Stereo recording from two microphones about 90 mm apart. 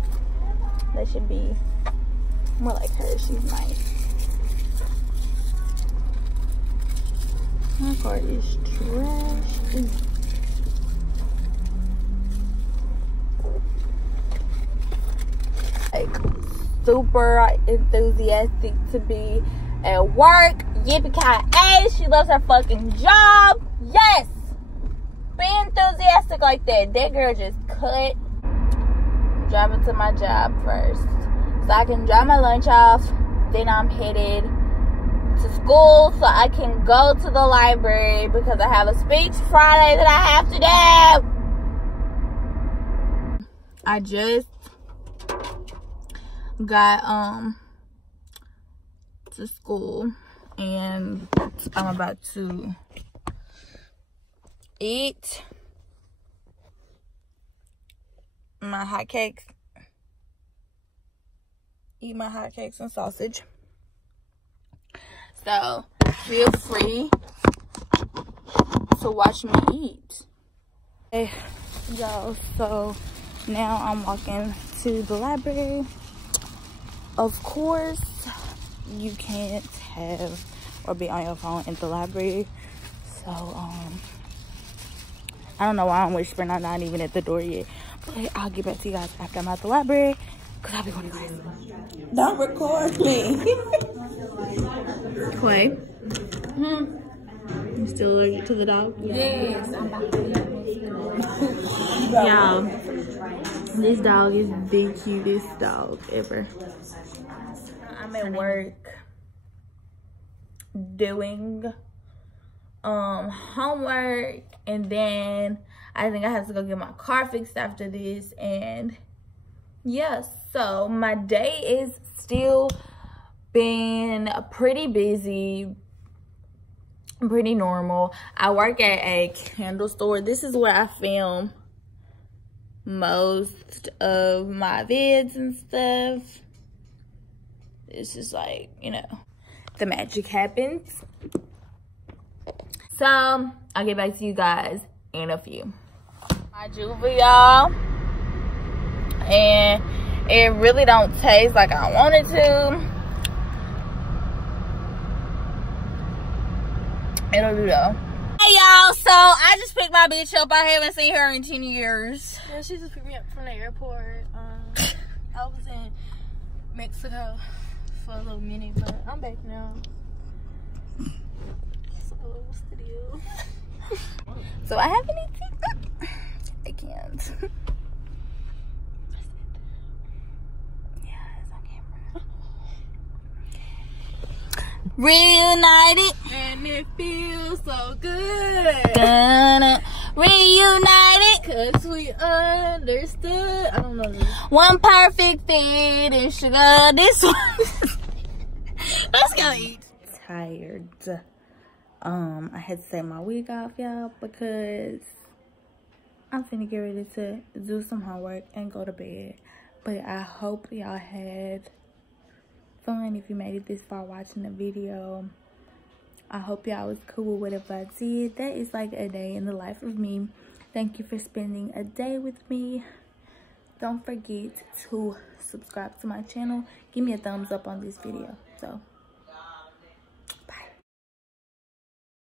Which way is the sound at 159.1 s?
60° left (ahead or behind).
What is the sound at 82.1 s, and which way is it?
Speech, 25° left (ahead or behind).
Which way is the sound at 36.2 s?
55° left (ahead or behind).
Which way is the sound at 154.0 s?
15° right (ahead or behind).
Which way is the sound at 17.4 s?
50° left (ahead or behind).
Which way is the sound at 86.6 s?
5° left (ahead or behind).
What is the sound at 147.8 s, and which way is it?
Vehicle, 25° left (ahead or behind).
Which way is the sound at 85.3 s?
5° left (ahead or behind).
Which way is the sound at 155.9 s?
15° right (ahead or behind).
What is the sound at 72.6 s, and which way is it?
Speech, 5° left (ahead or behind).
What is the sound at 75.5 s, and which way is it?
Speech, 40° left (ahead or behind).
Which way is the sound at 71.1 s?
15° left (ahead or behind).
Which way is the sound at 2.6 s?
20° left (ahead or behind).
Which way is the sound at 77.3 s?
35° left (ahead or behind).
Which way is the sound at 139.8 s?
25° left (ahead or behind).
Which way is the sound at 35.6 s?
10° right (ahead or behind).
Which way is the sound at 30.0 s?
50° left (ahead or behind).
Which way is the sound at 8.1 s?
15° left (ahead or behind).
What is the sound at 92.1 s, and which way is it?
Speech, 30° right (ahead or behind).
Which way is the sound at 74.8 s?
30° left (ahead or behind).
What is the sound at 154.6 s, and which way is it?
Vehicle, 25° left (ahead or behind).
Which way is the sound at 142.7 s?
15° left (ahead or behind).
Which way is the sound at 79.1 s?
20° left (ahead or behind).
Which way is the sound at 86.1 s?
20° left (ahead or behind).